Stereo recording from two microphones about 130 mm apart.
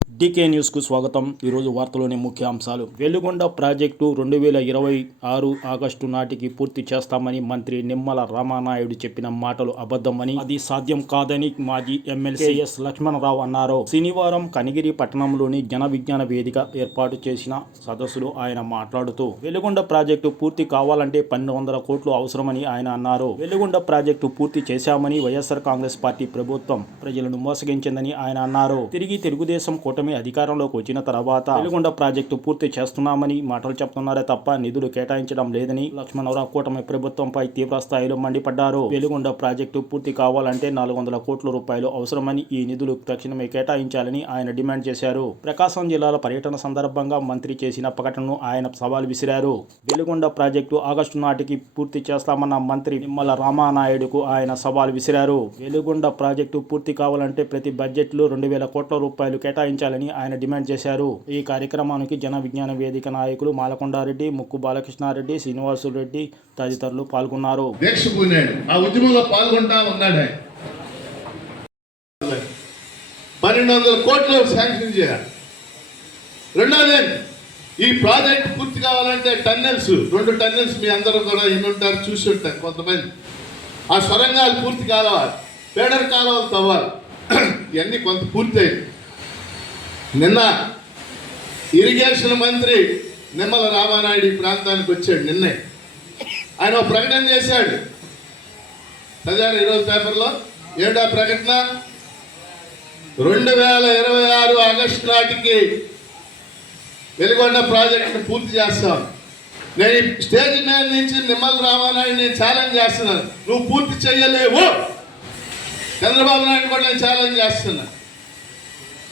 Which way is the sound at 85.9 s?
50° left (ahead or behind).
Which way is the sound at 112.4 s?
45° left (ahead or behind).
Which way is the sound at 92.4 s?
45° left (ahead or behind).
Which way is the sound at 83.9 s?
45° left (ahead or behind).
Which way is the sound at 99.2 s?
50° left (ahead or behind).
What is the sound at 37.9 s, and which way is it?
Speech, 45° left (ahead or behind).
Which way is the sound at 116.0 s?
50° left (ahead or behind).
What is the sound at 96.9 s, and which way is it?
A man's voice, 45° left (ahead or behind).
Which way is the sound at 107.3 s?
45° left (ahead or behind).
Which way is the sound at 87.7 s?
50° left (ahead or behind).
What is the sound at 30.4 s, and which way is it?
Speech, 5° right (ahead or behind).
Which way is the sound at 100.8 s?
45° left (ahead or behind).